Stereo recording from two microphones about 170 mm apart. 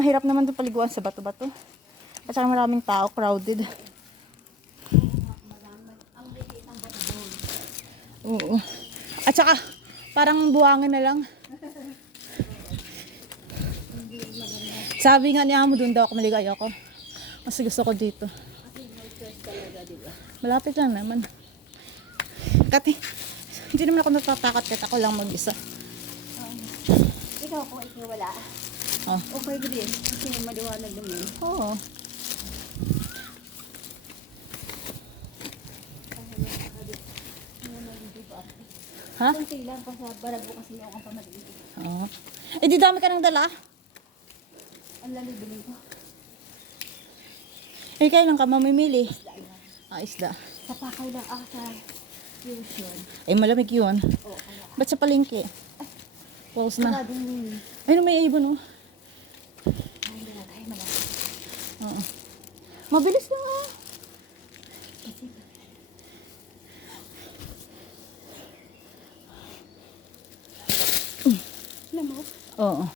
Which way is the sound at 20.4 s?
85° right.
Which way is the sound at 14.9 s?
60° right (ahead or behind).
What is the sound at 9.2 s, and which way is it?
Goat, 60° right (ahead or behind).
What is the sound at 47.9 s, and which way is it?
Speech, 90° right.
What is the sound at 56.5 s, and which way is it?
Speech, 90° right.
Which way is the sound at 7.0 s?
90° left.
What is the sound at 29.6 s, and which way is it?
Speech, 85° left.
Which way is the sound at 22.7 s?
90° right.